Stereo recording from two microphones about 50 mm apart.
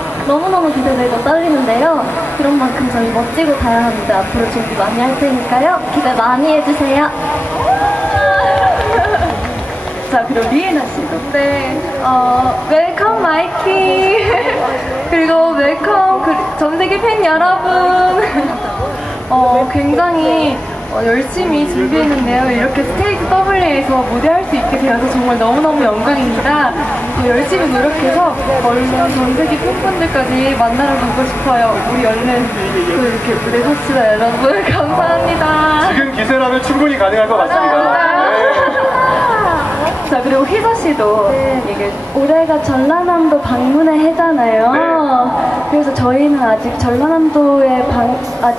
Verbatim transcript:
너무너무 기대되고 떨리는데요. 그런 만큼 저희 멋지고 다양한 무대 앞으로 준비 많이 할 테니까요. 기대 많이 해주세요. 자, 그럼 리에나 씨도. 네, 어, 웰컴 마이키. 그리고 웰컴 그, 전 세계 팬 여러분. 어, 굉장히 어, 열심히 준비했는데요. 이렇게 스테이지 더블유에서 무대할 수 있게 되어서 정말 너무너무 영광입니다. 더 열심히 노력해서 얼른 전 세계 팬분들까지 만나러 가고 싶어요. 우리 얼른 또 이렇게 무대 섭시다, 여러분. 감사합니다. 지금 기세라면 충분히 가능할 것 같습니다. 네. 자, 그리고 희서 씨도 네. 얘기해. 올해가 전라남도 방문의 해잖아요. 네. 그래서 저희는 아직 전라남도에 방, 아직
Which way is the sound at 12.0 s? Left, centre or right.
Centre.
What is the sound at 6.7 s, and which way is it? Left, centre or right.
Speech, left.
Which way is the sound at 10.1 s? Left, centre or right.
Centre.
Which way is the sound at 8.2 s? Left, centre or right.
Centre.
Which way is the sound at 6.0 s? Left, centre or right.
Centre.